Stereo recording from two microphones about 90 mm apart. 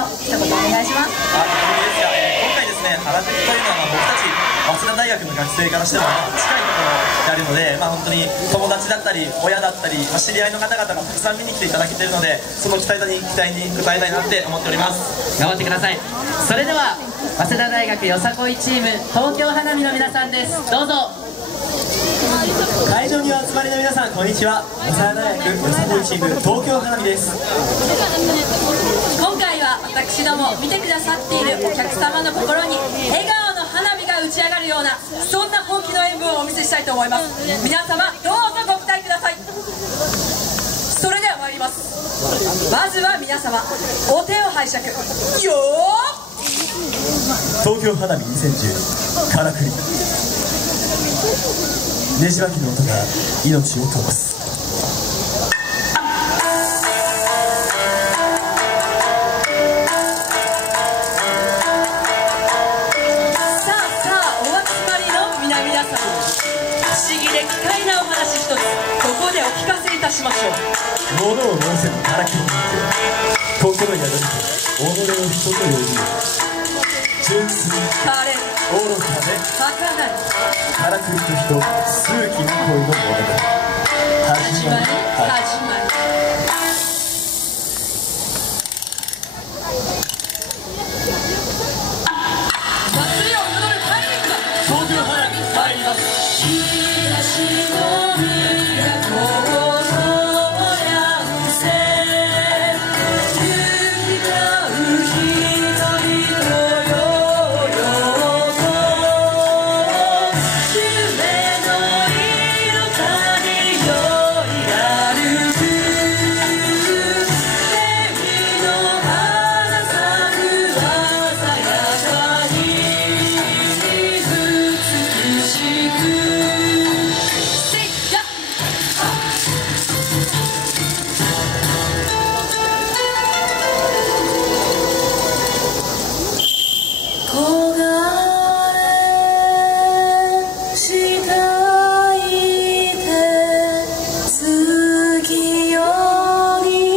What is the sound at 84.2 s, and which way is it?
Music, 50° left (ahead or behind).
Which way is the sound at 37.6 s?
30° left (ahead or behind).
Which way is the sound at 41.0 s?
30° left (ahead or behind).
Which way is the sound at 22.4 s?
60° left (ahead or behind).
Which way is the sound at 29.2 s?
50° left (ahead or behind).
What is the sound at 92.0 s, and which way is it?
Music, 55° left (ahead or behind).